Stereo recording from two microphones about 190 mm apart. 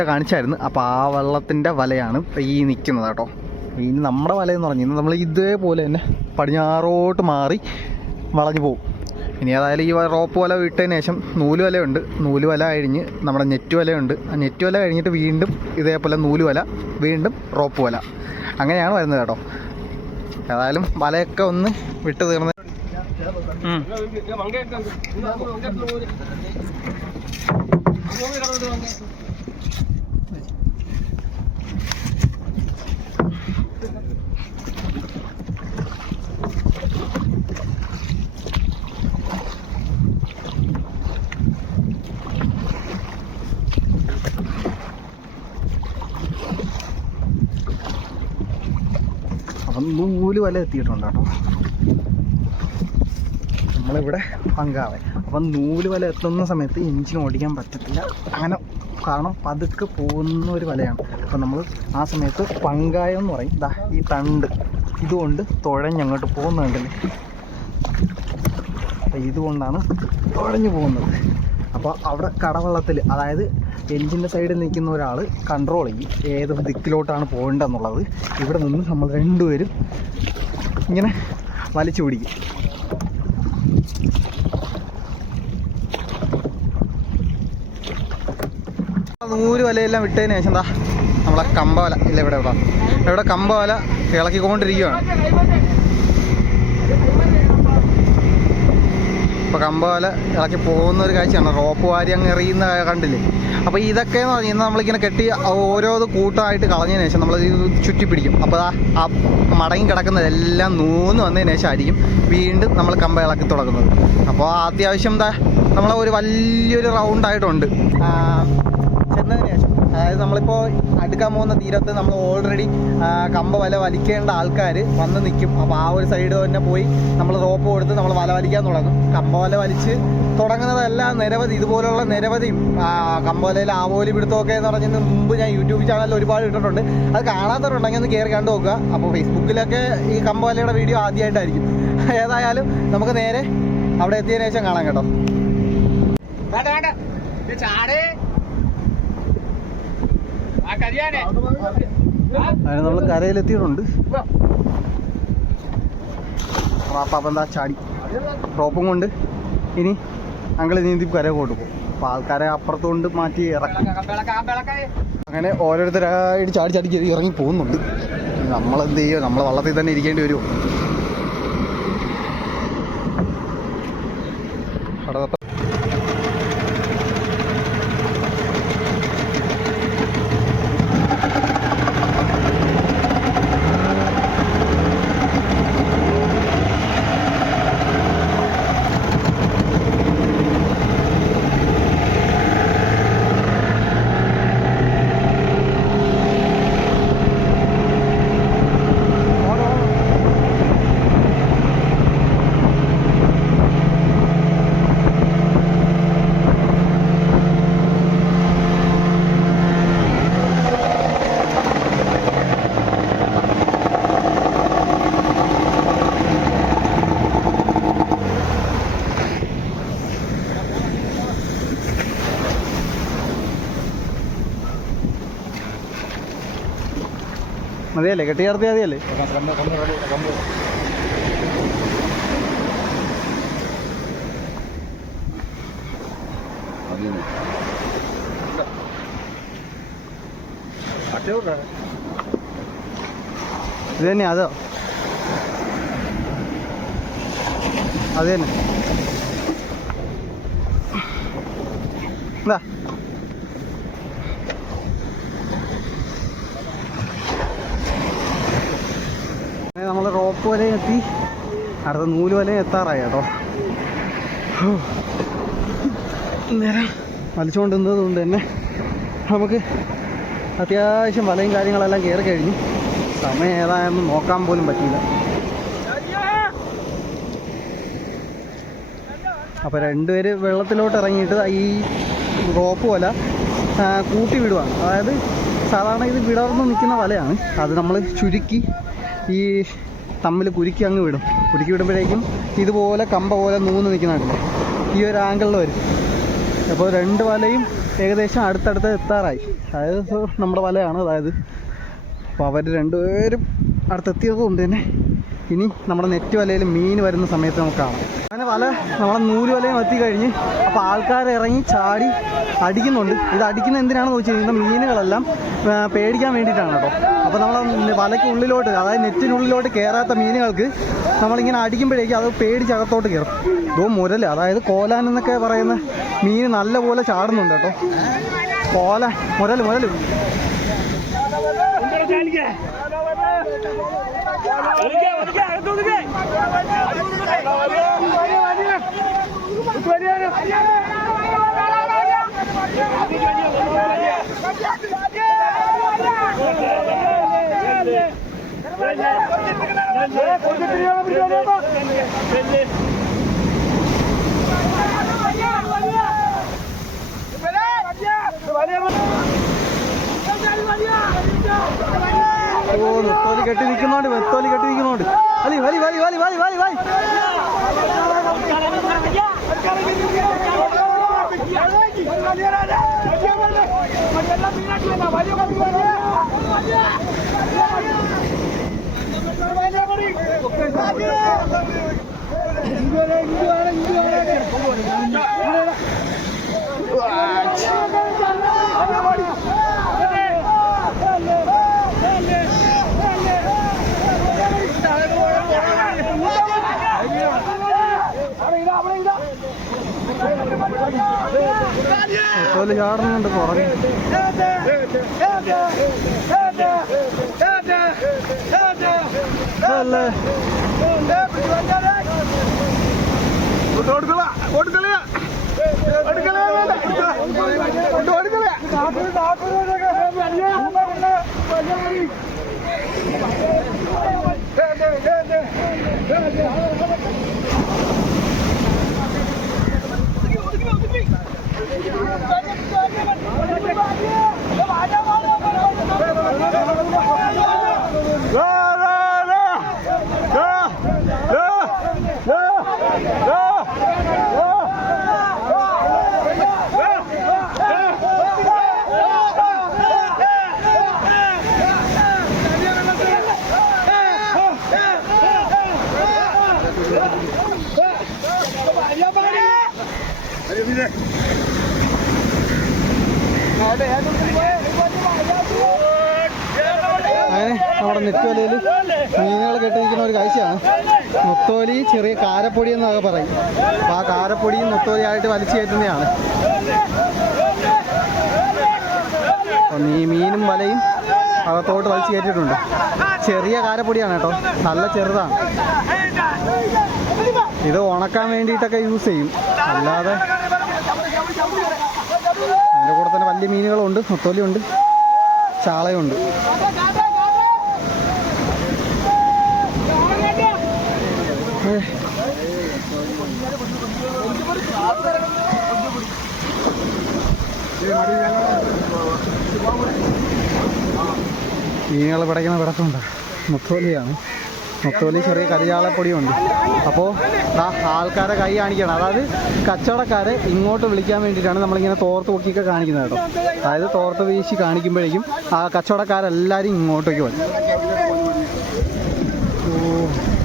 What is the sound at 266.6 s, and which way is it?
Speech, 10° left (ahead or behind).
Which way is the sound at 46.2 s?
25° right (ahead or behind).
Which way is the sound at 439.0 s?
Centre (ahead or behind).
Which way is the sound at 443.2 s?
10° right (ahead or behind).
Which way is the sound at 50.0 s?
10° left (ahead or behind).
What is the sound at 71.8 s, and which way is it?
Speech, 10° left (ahead or behind).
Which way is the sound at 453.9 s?
55° right (ahead or behind).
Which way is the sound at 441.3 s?
15° right (ahead or behind).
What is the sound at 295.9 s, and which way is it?
Waves, 70° left (ahead or behind).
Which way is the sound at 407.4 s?
55° right (ahead or behind).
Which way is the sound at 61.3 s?
10° left (ahead or behind).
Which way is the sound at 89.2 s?
5° left (ahead or behind).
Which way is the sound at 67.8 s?
15° right (ahead or behind).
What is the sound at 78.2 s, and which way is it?
Speech, 10° right (ahead or behind).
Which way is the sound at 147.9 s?
20° left (ahead or behind).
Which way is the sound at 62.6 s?
10° left (ahead or behind).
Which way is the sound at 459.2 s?
45° right (ahead or behind).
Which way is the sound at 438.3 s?
20° right (ahead or behind).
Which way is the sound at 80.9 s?
5° left (ahead or behind).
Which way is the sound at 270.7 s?
5° left (ahead or behind).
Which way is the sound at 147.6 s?
40° left (ahead or behind).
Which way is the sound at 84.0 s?
40° right (ahead or behind).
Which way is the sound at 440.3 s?
15° right (ahead or behind).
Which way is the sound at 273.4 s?
10° left (ahead or behind).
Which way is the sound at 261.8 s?
10° left (ahead or behind).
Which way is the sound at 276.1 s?
10° left (ahead or behind).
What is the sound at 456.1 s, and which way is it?
Boat, 45° right (ahead or behind).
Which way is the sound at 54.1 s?
10° left (ahead or behind).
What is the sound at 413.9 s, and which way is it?
Speech, 15° right (ahead or behind).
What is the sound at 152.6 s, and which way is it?
Speech, 10° left (ahead or behind).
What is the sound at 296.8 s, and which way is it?
Speech, 5° left (ahead or behind).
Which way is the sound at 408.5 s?
40° right (ahead or behind).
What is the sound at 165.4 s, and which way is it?
Speech, 10° right (ahead or behind).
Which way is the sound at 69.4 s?
10° left (ahead or behind).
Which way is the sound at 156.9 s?
15° left (ahead or behind).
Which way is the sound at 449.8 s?
40° right (ahead or behind).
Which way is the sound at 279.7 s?
5° left (ahead or behind).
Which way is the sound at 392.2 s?
60° left (ahead or behind).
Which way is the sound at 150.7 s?
Centre (ahead or behind).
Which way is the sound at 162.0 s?
15° left (ahead or behind).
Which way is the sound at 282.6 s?
10° left (ahead or behind).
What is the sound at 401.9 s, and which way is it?
Boat, 45° right (ahead or behind).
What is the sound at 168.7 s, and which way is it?
Speech, 20° right (ahead or behind).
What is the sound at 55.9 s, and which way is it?
Speech, 10° left (ahead or behind).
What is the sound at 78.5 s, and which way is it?
Speech, 10° left (ahead or behind).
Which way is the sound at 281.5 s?
40° right (ahead or behind).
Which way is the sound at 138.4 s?
5° left (ahead or behind).